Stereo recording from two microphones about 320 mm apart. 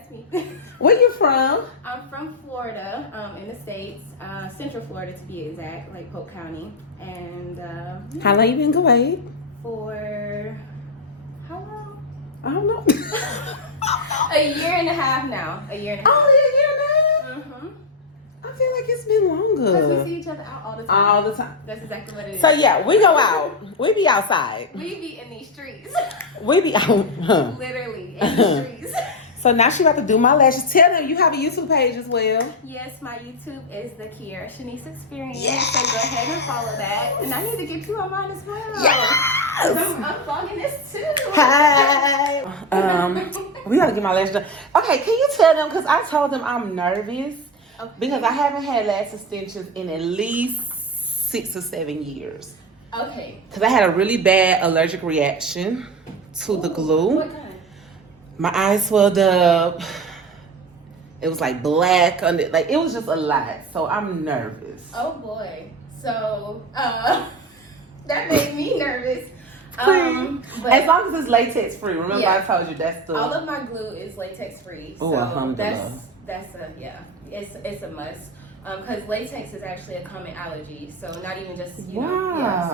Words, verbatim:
Where you from? I'm from Florida, um, in the States, uh, Central Florida to be exact, like Polk County. And uh, how long you been in Kuwait? For how long? I don't know. A year and a half now. A year and a half. Only a year and a half? Mm-hmm. I feel like it's been longer. Because we see each other out all the time. All the time. That's exactly what it is. So yeah, we go out. We be outside. We be in these streets. We be out. Huh. Literally in the streets. So now she about to do my lashes. Tell them you have a YouTube page as well. Yes, my YouTube is the Kiera Shanice Experience. Yes. So go ahead and follow that. And I need to get you on mine as well. Yes. I'm, I'm vlogging this too. Hi. um, we gotta get my lashes done. Okay, can you tell them? Because I told them I'm nervous. Okay. Because I haven't had lash extensions in at least six or seven years. Okay. Because I had a really bad allergic reaction to Ooh, the glue. What kind? My eyes swelled up. It was like black under, like it was just a lot. So I'm nervous. Oh boy. So uh, that made me nervous. Um, but as long as it's latex free. Remember yeah, I told you that's the. All of my glue is latex free. So oh, that's that's a yeah. It's it's a must. Um, because latex is actually a common allergy. So not even just you wow. know. Yeah,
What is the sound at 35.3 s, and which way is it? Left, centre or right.
A child's voice, left.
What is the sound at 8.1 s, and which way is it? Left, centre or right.
A woman's voice, left.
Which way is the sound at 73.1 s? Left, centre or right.
Centre.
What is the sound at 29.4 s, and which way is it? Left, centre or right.
A woman's voice, left.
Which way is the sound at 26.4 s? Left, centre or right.
Centre.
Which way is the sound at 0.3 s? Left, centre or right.
Centre.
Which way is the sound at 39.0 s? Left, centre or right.
Centre.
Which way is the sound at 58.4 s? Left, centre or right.
Centre.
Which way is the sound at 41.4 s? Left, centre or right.
Centre.